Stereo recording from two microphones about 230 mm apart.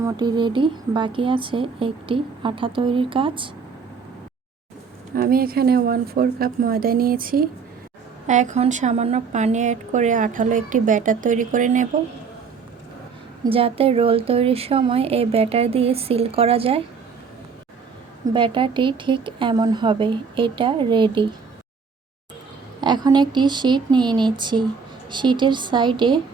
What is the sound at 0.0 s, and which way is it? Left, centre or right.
A woman's voice, centre.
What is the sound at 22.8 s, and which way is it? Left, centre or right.
Speech, centre.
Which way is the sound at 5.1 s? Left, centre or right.
Right.